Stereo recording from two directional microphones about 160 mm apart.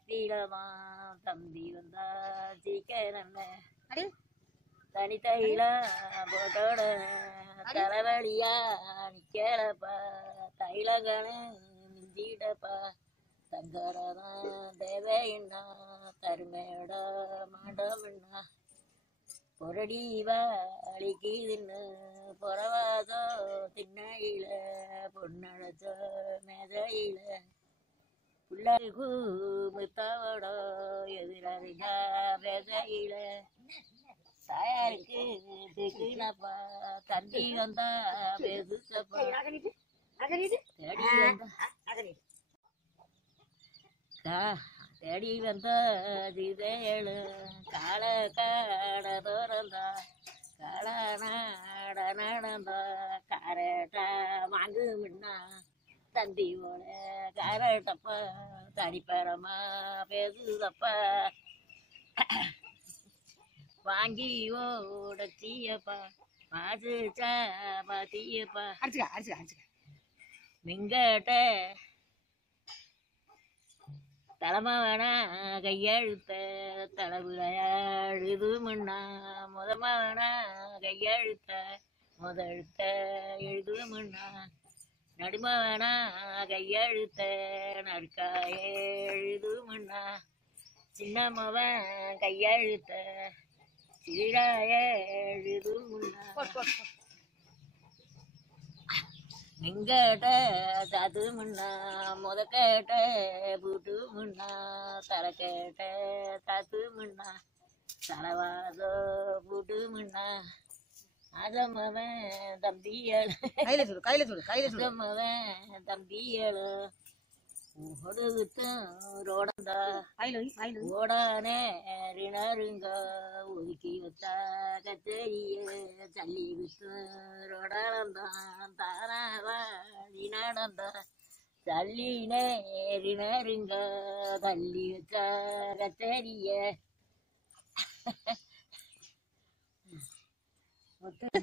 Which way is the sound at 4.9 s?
20° right (ahead or behind).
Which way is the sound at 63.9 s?
35° right (ahead or behind).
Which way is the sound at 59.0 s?
30° right (ahead or behind).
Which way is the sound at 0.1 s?
20° right (ahead or behind).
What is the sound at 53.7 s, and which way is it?
Male singing, 45° right (ahead or behind).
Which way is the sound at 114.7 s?
25° right (ahead or behind).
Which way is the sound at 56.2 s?
90° right.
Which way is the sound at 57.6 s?
25° right (ahead or behind).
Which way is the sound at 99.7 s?
20° right (ahead or behind).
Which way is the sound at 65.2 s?
45° right (ahead or behind).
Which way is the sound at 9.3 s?
5° left (ahead or behind).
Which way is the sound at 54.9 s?
40° right (ahead or behind).